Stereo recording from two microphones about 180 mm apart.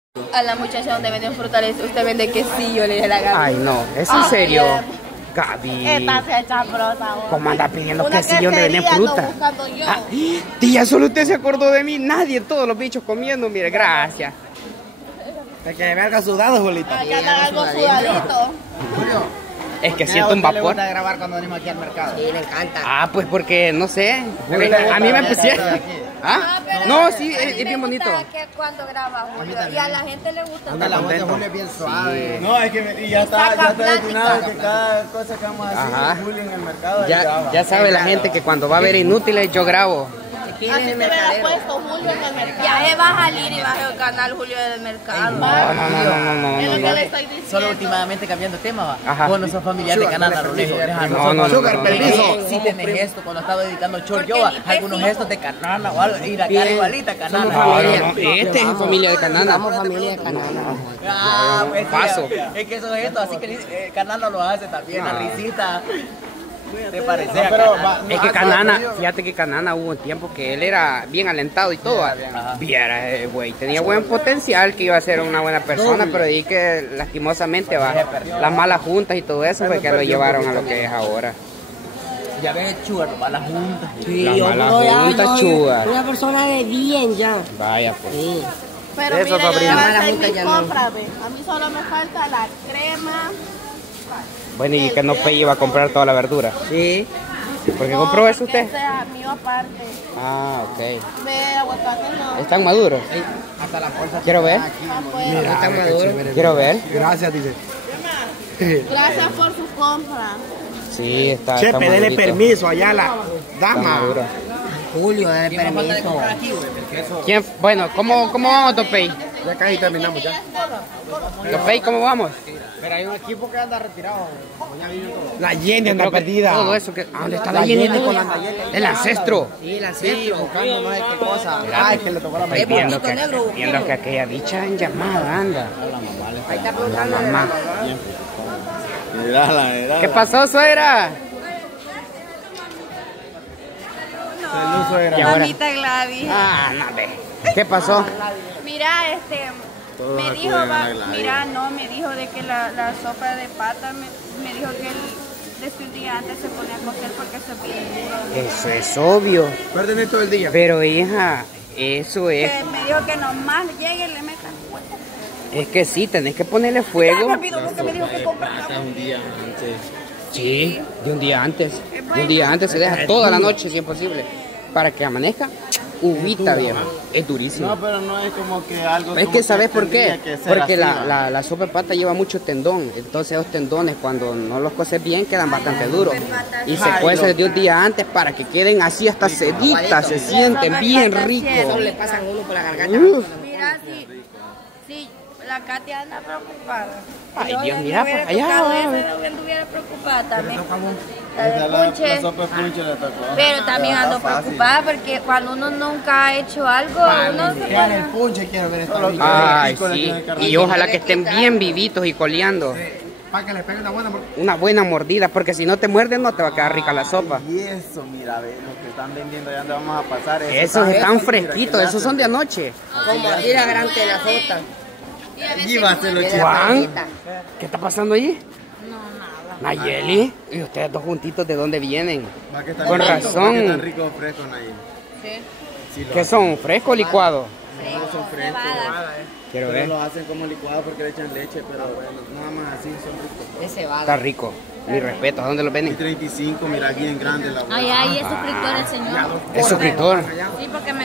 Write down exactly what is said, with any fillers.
A la muchacha donde venden Fortaleza, usted vende quesillo, le dije la Gaby. Ay, no, ¿es en serio? Gaby. Esta hecha brosa. ¿Cómo anda pidiendo quesillo donde venden fruta? Ah, tía, solo usted se acordó de mí. Nadie, todos los bichos comiendo, mire, gracias. Es que me haga sudado, Julita. Hay que andar algo sudadito. Es que siento un vapor. ¿Le gusta grabar cuando venimos aquí al mercado? Sí, me encanta. Ah, pues porque, no sé. A mí me pusieron. ¿Ah? No, sí, es, es bien bonito. Que cuando graba Julio, y a la gente le gusta. Anda, la voz de Julio es bien suave. Sí. No, es que me, y ya está, ya está destinado que cada cosa que vamos a hacer Julio en el mercado. Ya, ya sabe la gente que cuando va a ver Inútiles yo grabo. Así te hubiera puesto Julio en el mercado. Ya va a salir y baja el canal Julio del mercado. No, no, no, no, no. Es lo que le estoy diciendo. Solo últimamente cambiando tema, va. Vos no sos familiar de Canal Arrolejo. No, no, no. Permiso. Si tenés gesto cuando estaba dedicando short yo, algunos gestos de Canana o algo. Ir a cara igualita Canana. No, no, no. Este es familia de Canana. Somos familia de Canana. Ah, pues paso. Es que esos gestos así que Canana lo hace también, la risita. ¿Te parece? No, pero, va, es que Canana, fíjate que Canana hubo un tiempo que él era bien alentado y todo. Viera, güey, tenía buen potencial que iba a ser una buena persona, pero ahí que lastimosamente va, las malas juntas y todo eso fue que lo llevaron a lo que es ahora. Ya ves, Chugar, las malas juntas. Sí, las malas juntas, Chugar. Una persona de bien ya. Vaya, pues. Sí. Pero eso, mira, yo voy a hacer mis compras, ve. A mí solo me falta la crema. Bueno, y que no iba a comprar toda la verdura. Sí. ¿Por qué no, compró eso usted? Ese es mío aparte. Ah, ok. Ve, aguacate no. ¿Están maduros? Sí. Hasta la bolsa. Quiero ver. Aquí, ah, pues. Mira, están maduros. Quiero ver. Gracias, dice. Gracias por su compra. Sí, está. Chepe, está dele permiso allá a la dama. Julio, dale permiso. ¿Quién? Bueno, ¿cómo, cómo vamos, Topey? Ya casi terminamos ya. Topey, ¿cómo vamos? Pero hay un equipo que anda retirado. La Jenny anda perdida. Todo eso que. ¿Dónde está la Jenny? El ancestro. Sí, el ancestro. Buscando no sé qué cosa. Ay, que le tocó la mamá. Viendo que, viendo que aquella bicha en llamada anda. Ahí está preguntando la mamá. ¿Qué pasó, suegra? No, mamita Gladys. Ah, no ve. ¿Qué pasó? Mira, este. Me dijo, va, mira, no, me dijo de que la, la sopa de pata, me, me dijo que él desde un día antes se pone a cocer porque se pide. Eso es obvio. Perdene todo el día. Pero hija, eso es. Que me dijo que nomás llegue y le metan fuego. Es que sí, tenés que ponerle fuego. Rápido, porque me dijo que comprara. Un día antes. Sí, de un día antes. De un día antes se deja toda la noche si es posible. Para que amanezca. Uvita, viejo. Es durísimo. No, pero no es como que algo. Es que, ¿sabes por qué? Porque la, la, la sopa de pata lleva mucho tendón. Entonces, esos tendones, cuando no los coces bien, quedan bastante duros. Y se cuece desde un día antes para que queden así hasta seditas, se sienten bien ricos. Eso le pasan uno por la garganta. Mira, sí. Sí, la Katia anda preocupada. Ay, Dios, mira, pues allá. Yo anduviera preocupada también. La, la, la sopa de punche le tocó. Pero también ando preocupada porque cuando uno nunca ha hecho algo, uno se pone... el punche, quiero ver esta bicha. Ay, sí. Y ojalá que estén bien vivitos y coleando. Para que le pegue una buena mordida. Una buena mordida, porque si no te muerden no te va a quedar rica la sopa. Y eso, mira, ve, los que están vendiendo allá donde vamos a pasar. Esos están fresquitos, esos son de anoche. Como así la gran telazota. Juan, ¿qué está pasando allí? No, nada. Nayeli, ¿y ustedes dos juntitos de dónde vienen? Con razón. ¿Qué tan rico fresco, Nayeli? Sí. ¿Qué son? ¿Fresco o licuado? Sí, son frescos. Quiero ver. Lo hacen como licuado porque le echan leche, pero bueno, nada más así son ricos. Es cebada. Está rico. Mi respeto, ¿a dónde los venden? treinta y cinco, mira, bien grande la bola. Ay, ay, es suscriptor el señor. ¿Es suscriptor? Sí, porque me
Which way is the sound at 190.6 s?
35° left (ahead or behind).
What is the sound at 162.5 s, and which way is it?
Speech, 15° left (ahead or behind).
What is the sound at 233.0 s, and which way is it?
Speech, 25° left (ahead or behind).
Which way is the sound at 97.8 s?
10° left (ahead or behind).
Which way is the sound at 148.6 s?
5° left (ahead or behind).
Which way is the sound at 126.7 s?
5° left (ahead or behind).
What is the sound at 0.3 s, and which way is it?
Speech, centre (ahead or behind).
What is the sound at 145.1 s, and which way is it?
Speech, 25° left (ahead or behind).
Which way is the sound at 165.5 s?
10° left (ahead or behind).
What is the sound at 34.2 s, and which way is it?
Speech, 25° left (ahead or behind).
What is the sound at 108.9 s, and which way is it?
Speech, 25° left (ahead or behind).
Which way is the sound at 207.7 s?
35° left (ahead or behind).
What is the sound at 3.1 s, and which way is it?
Speech, 5° right (ahead or behind).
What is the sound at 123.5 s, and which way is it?
Speech, 50° left (ahead or behind).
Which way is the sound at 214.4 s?
15° left (ahead or behind).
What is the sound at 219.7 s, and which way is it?
Speech, 10° left (ahead or behind).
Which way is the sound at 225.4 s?
55° left (ahead or behind).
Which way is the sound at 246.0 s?
75° left (ahead or behind).